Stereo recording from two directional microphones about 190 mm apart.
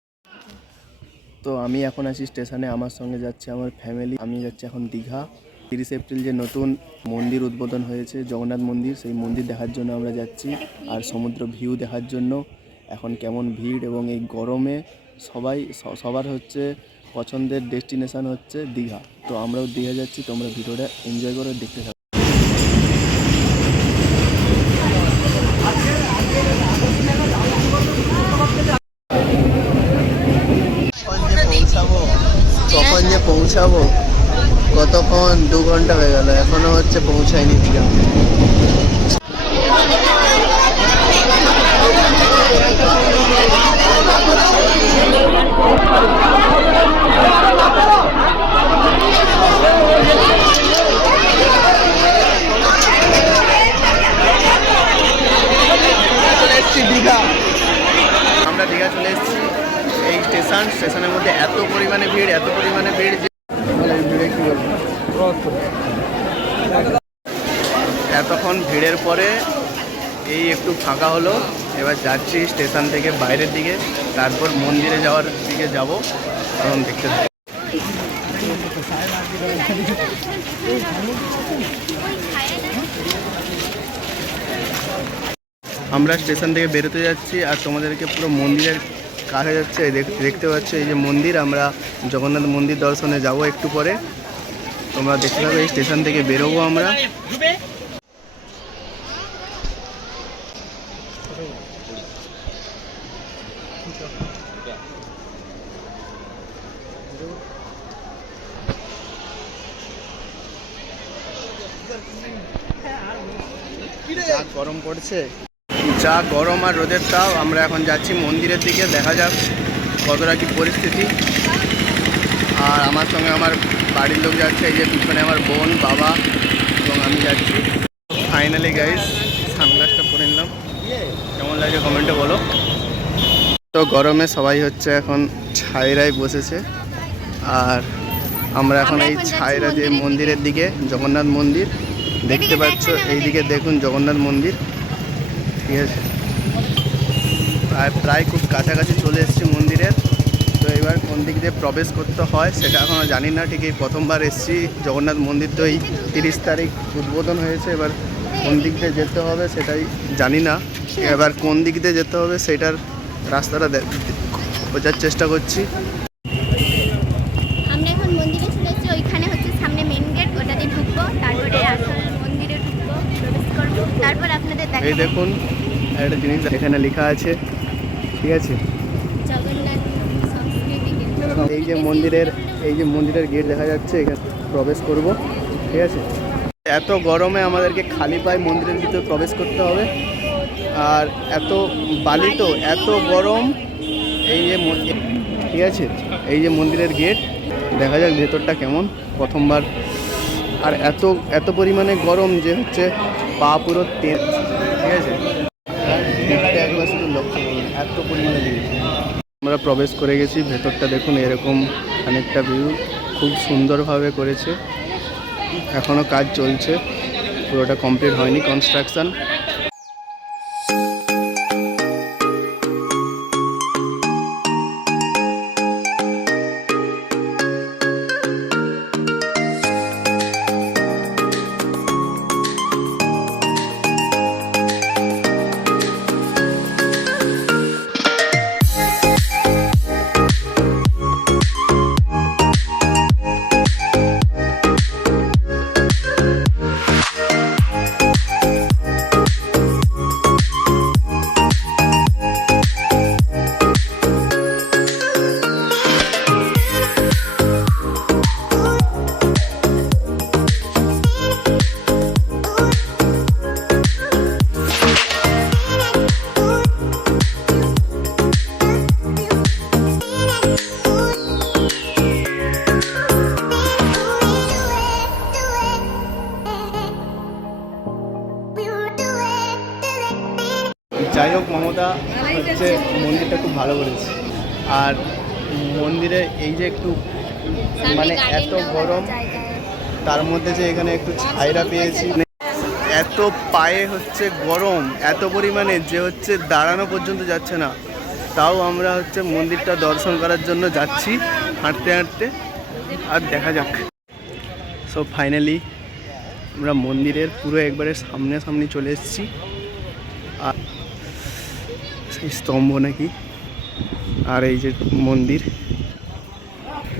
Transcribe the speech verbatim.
তো আমি এখন আছি স্টেশনে, আমার সঙ্গে যাচ্ছে আমার ফ্যামিলি। আমি যাচ্ছি এখন দীঘা। তিরিশ এপ্রিল যে নতুন মন্দির উদ্বোধন হয়েছে জগন্নাথ মন্দির, সেই মন্দির দেখার জন্য আমরা যাচ্ছি, আর সমুদ্র ভিউ দেখার জন্য। এখন কেমন ভিড়, এবং এই গরমে সবাই সবার হচ্ছে পছন্দের ডেস্টিনেশান হচ্ছে দীঘা। তো আমরাও দীঘা যাচ্ছি, তোমরা ভিডিওটা এনজয় করে দেখতে থাকো। কখন যে পৌঁছাবো, কতক্ষণ, দু ঘন্টা হয়ে গেল, এখনো হচ্ছে পৌঁছায়নি দীঘা। দীঘা আমরা দীঘা চলে এসেছি। এই স্টেশন স্টেশনের মধ্যে এত পরিমাণে ভিড়, এত পরিমাণে ভিড় যে ভিড়ে কি বলবো। এতক্ষণ ভিড়ের পরে এই একটু ফাঁকা হলো, এবার যাচ্ছি স্টেশন থেকে বাইরের দিকে, তারপর মন্দিরে যাওয়ার দিকে যাব। এখন দেখতে থাকি। আমরা স্টেশন থেকে বেরোতে যাচ্ছি, আর তোমাদেরকে পুরো মন্দিরের কাছে যাচ্ছে দেখতে পাচ্ছ। এই যে মন্দির, আমরা জগন্নাথ মন্দির দর্শনে যাব একটু পরে। তোমরা দেখতে পাবে এই স্টেশন থেকে বেরোবো আমরা। যা গরম পড়ছে, যা গরম আর রোদের তাপ। আমরা এখন যাচ্ছি মন্দিরের দিকে, দেখা যাক কতটা কি পরিস্থিতি। আর আমার সঙ্গে আমার বাড়ির লোক যাচ্ছে, এই যে পিছনে আমার বোন, বাবা এবং আমি যাচ্ছি। ফাইনালি গাইস সানগ্লাসটা পরে নিলাম, কেমন লাগে কমেন্টে বলো। তো গরমে সবাই হচ্ছে এখন ছায়রায় বসেছে, আর আমরা এখন এই ছায়রা দিয়ে মন্দিরের দিকে, জগন্নাথ মন্দির দেখতে পাচ্ছ। এইদিকে দেখুন জগন্নাথ মন্দির, ঠিক আছে। প্রায় প্রায় খুব কাছাকাছি চলে এসেছি মন্দিরের। তো এবার কোন দিক দিয়ে প্রবেশ করতে হয় সেটা এখনও জানি না, ঠিক এই প্রথমবার এসেছি জগন্নাথ মন্দির। তো এই তিরিশ তারিখ উদ্বোধন হয়েছে, এবার কোন দিক দিয়ে যেতে হবে সেটাই জানি না। এবার কোন দিক দিয়ে যেতে হবে সেটার রাস্তাটা বোঝার চেষ্টা করছি। আমরা এখন মন্দিরে চলেছি, ওইখানে হচ্ছে সামনে মেন গেট, ওটা দিয়ে ঢুকবো, তারপরে আসল মন্দিরে ঢুকবো, প্রবেশ করবো, তারপর আপনাদের দেখাবো। এই দেখুন একটা জিনিস এখানে লেখা আছে ঠিক আছে। এই যে মন্দিরের এই যে মন্দিরের গেট দেখা যাচ্ছে, এখানে প্রবেশ করব। ঠিক আছে, এত গরমে আমাদেরকে খালি পায়ে মন্দিরের ভিতরে প্রবেশ করতে হবে, আর এত বালি তো এত গরম। এই যে ঠিক আছে, এই যে মন্দিরের গেট, দেখা যাক ভেতরটা কেমন প্রথমবার। আর এত এত পরিমাণে গরম যে হচ্ছে পা পুরো তেল। ঠিক আছে, ভিড়টা একবার শুধু লক্ষ্য করুন, এত পরিমাণে ভিড়। আমরা প্রবেশ করে গেছি, ভেতরটা দেখুন এরকম অনেকটা ভিউ, খুব সুন্দরভাবে করেছে। এখনও কাজ চলছে, পুরোটা কমপ্লিট হয়নি কনস্ট্রাকশন। যাই হোক, মমতা হচ্ছে মন্দিরটা খুব ভালো করেছে। আর মন্দিরে এই যে একটু মানে এত গরম, তার মধ্যে যে এখানে একটু ছায়রা পেয়েছি। এত পায়ে হচ্ছে গরম এত পরিমাণে যে হচ্ছে দাঁড়ানো পর্যন্ত যাচ্ছে না, তাও আমরা হচ্ছে মন্দিরটা দর্শন করার জন্য যাচ্ছি হাঁটতে হাঁটতে। আর দেখা যাক। সো ফাইনালি আমরা মন্দিরের পুরো একবারে সামনাসামনি চলে এসেছি। আর সেই স্তম্ভ নাকি, আর এই যে মন্দির।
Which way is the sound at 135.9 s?
Centre (ahead or behind).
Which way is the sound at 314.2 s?
5° left (ahead or behind).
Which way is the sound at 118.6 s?
60° left (ahead or behind).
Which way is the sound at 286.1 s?
5° left (ahead or behind).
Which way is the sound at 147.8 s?
5° left (ahead or behind).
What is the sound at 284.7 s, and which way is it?
Speech, 5° left (ahead or behind).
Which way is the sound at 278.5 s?
Centre (ahead or behind).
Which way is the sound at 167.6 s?
20° left (ahead or behind).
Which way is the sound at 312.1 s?
5° left (ahead or behind).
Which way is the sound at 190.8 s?
20° left (ahead or behind).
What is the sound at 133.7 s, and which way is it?
Speech, 5° left (ahead or behind).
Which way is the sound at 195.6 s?
20° left (ahead or behind).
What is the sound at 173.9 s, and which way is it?
Vehicle, 20° left (ahead or behind).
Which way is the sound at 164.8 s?
Centre (ahead or behind).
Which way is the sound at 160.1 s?
5° left (ahead or behind).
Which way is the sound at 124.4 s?
5° left (ahead or behind).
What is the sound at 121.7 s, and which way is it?
Vehicle, 75° left (ahead or behind).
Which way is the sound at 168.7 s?
20° left (ahead or behind).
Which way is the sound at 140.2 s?
10° left (ahead or behind).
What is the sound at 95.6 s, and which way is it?
Speech, 5° right (ahead or behind).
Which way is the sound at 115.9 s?
10° left (ahead or behind).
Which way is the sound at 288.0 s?
25° left (ahead or behind).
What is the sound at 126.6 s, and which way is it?
Vehicle, 85° left.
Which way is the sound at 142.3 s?
5° right (ahead or behind).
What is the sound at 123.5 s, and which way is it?
Speech, 75° left (ahead or behind).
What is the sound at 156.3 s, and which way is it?
Speech, 15° left (ahead or behind).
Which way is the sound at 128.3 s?
Centre (ahead or behind).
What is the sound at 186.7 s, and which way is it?
Speech, centre (ahead or behind).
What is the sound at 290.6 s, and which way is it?
Speech, centre (ahead or behind).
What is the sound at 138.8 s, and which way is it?
Speech, 20° right (ahead or behind).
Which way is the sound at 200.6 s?
20° left (ahead or behind).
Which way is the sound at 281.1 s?
5° left (ahead or behind).